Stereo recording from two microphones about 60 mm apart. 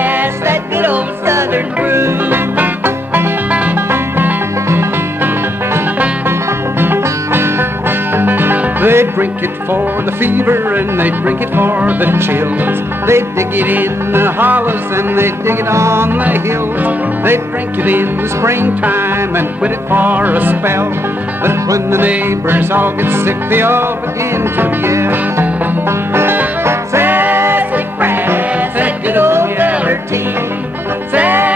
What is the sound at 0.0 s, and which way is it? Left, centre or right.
Music, right.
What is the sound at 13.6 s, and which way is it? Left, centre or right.
Music, right.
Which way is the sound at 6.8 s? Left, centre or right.
Right.